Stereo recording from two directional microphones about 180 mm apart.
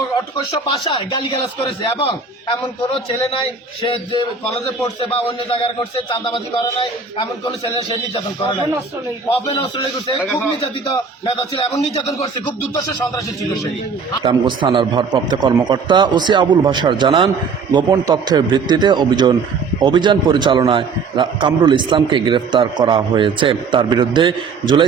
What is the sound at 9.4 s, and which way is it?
A man's voice, 30° left (ahead or behind).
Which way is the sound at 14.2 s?
25° right (ahead or behind).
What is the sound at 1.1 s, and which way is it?
A man's voice, 25° left (ahead or behind).